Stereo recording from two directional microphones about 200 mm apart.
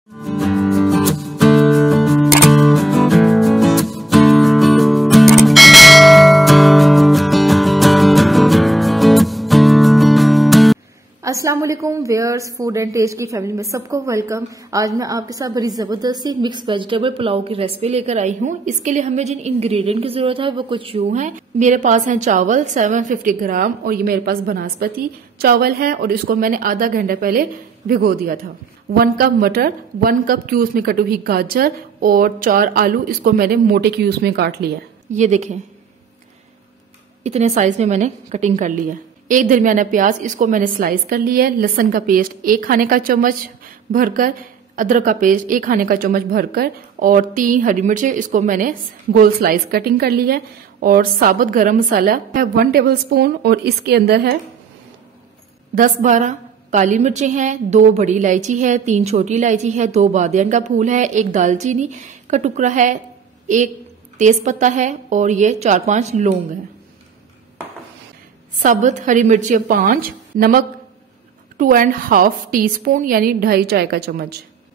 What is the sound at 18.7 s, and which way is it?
A woman's voice, 35° right (ahead or behind).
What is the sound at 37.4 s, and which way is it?
A woman's voice, 35° right (ahead or behind).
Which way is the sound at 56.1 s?
40° right (ahead or behind).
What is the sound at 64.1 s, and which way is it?
A woman's voice, 35° right (ahead or behind).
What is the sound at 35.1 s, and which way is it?
A woman's voice, 35° right (ahead or behind).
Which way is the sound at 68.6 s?
40° right (ahead or behind).